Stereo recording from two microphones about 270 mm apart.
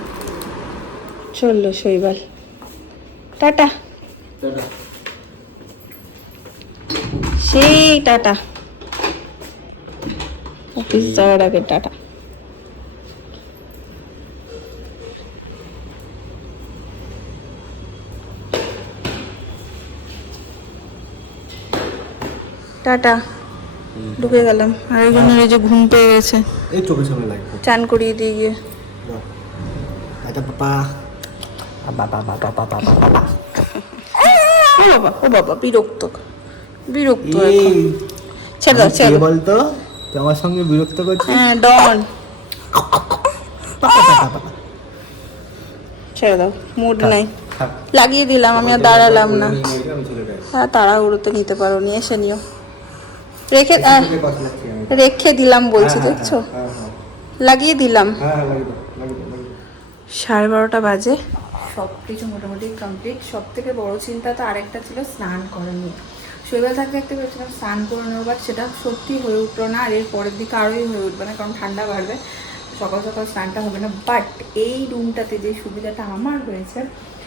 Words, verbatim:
চললো শৈবাল, টাটা সেই টাটা, অফিস যাওয়ার আগে টাটা। টাটা, ঢুকে গেলাম। আরেকজনের এই যে ঘুম পেয়ে গেছে, এই চোখের সামনে লাগবে, চান করিয়ে দিয়ে গিয়ে টাটা বাবা, বাবা বাবা বাবা বাবা, ও বাবা ও বাবা, বিরক্ত বিরক্ত এখন, ছেড়ে দাও ছেড়ে দাও। বলতো তোমার সঙ্গে বিরক্ত করছিস? হ্যাঁ ডন, ছেড়ে দাও, মুড নাই। লাগিয়ে দিলাম আমি, আর দাঁড়ালাম না। হ্যাঁ তাড়াহুড়োতে নিতে পারো, নিয়ে এসে নিও। রেখে রেখে দিলাম বলছি, দেখছো, লাগিয়ে দিলাম। সাড়ে বারোটা বাজে, সব কিছু মোটামুটি কমপ্লিট। সব থেকে বড় চিন্তা তো আরেকটা ছিল, স্নান করেনি। শৈবাল থাকতে থাকতে বলছিলাম স্নান করে নেবো, বাট সেটা সত্যি হয়ে উঠলো না। আর এর পরের দিকে আরোই হয়ে উঠবে না, কারণ ঠান্ডা বাড়বে, সকাল সকাল স্নানটা হবে না। বাট এই রুমটাতে যে সুবিধাটা আমার হয়েছে,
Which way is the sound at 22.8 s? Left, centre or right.
Centre.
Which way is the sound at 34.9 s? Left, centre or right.
Left.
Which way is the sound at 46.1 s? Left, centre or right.
Left.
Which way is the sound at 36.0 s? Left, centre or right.
Centre.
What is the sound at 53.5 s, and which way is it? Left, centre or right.
A woman's voice, centre.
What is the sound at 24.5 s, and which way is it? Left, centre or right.
A woman's voice, left.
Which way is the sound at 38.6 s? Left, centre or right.
Left.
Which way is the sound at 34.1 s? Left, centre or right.
Left.